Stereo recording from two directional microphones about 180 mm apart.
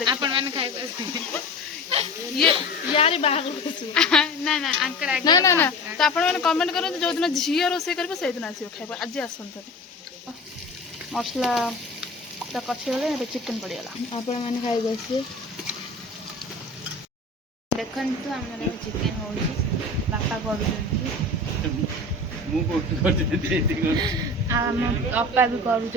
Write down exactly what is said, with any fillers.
आपण मन खायचं यार बाहा ना ना अंकल ना ना ना तो आपण माने कमेंट करन जो दिन झिया रोसे करबो से दिन आसीओ खाइबो आज आसन त मसला त कछे गले रे चिकन पड़ियाला आपण माने खाइ बसे देखन तो हमने चिकन होची बापा करू मु को करते दे दे आ अपा भी करू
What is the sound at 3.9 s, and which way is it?
A woman's voice, 5° left (ahead or behind).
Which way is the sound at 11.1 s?
Centre (ahead or behind).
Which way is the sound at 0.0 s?
25° right (ahead or behind).